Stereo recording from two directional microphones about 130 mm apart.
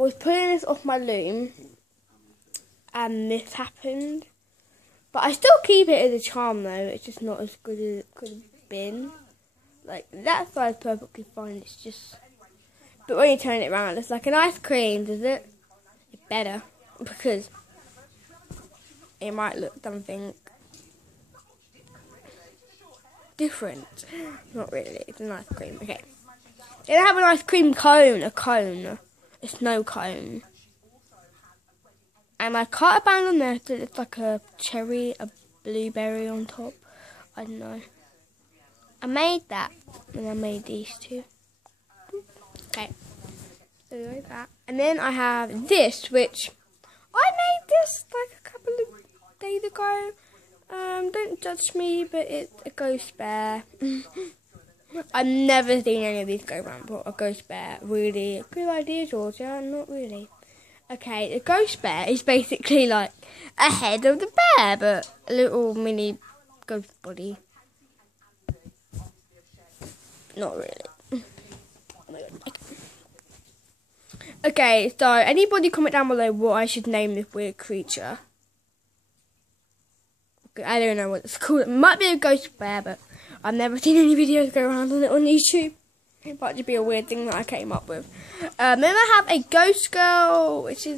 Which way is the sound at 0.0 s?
15° left (ahead or behind).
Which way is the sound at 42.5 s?
5° left (ahead or behind).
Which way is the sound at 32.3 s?
10° left (ahead or behind).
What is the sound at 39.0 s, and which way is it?
Speech, 5° left (ahead or behind).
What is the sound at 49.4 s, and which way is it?
A woman's voice, 10° left (ahead or behind).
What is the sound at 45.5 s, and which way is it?
A woman's voice, centre (ahead or behind).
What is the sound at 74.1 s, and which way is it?
A woman's voice, 5° left (ahead or behind).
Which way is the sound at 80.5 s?
5° left (ahead or behind).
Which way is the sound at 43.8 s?
Centre (ahead or behind).